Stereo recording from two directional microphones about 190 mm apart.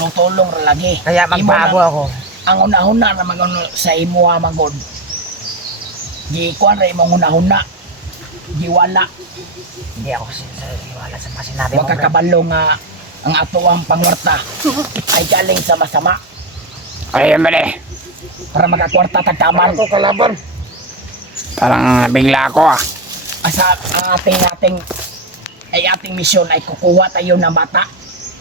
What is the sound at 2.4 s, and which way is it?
A man's voice, 65° right (ahead or behind).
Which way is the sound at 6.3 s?
60° right (ahead or behind).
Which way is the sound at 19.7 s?
25° right (ahead or behind).